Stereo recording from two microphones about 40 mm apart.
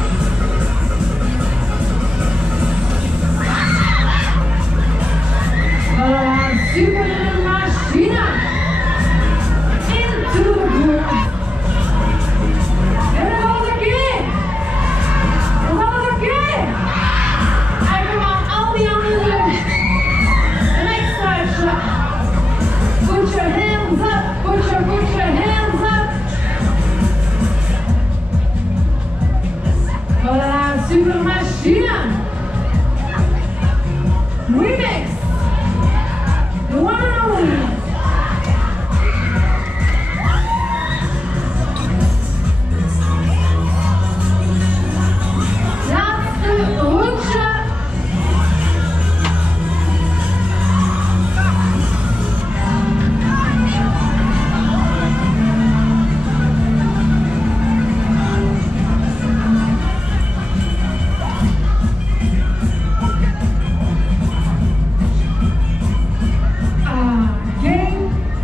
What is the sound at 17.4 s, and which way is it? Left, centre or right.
Music, right.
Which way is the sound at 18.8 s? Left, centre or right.
Right.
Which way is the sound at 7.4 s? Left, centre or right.
Right.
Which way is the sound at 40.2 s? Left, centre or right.
Right.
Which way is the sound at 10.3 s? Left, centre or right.
Right.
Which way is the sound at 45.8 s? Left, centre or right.
Right.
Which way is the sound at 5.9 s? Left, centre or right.
Right.